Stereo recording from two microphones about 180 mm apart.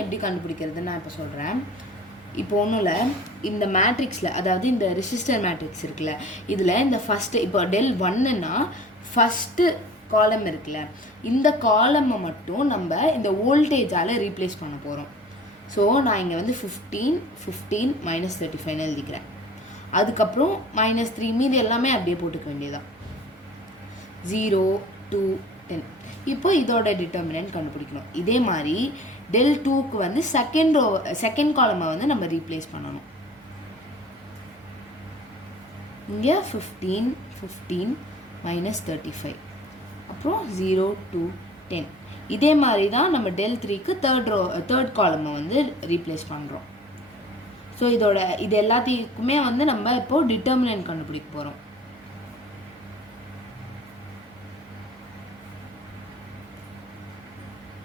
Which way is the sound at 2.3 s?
45° left (ahead or behind).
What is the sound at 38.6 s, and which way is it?
A woman's voice, 40° left (ahead or behind).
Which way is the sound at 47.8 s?
35° left (ahead or behind).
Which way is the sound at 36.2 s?
40° left (ahead or behind).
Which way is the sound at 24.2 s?
40° left (ahead or behind).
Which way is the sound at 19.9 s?
40° left (ahead or behind).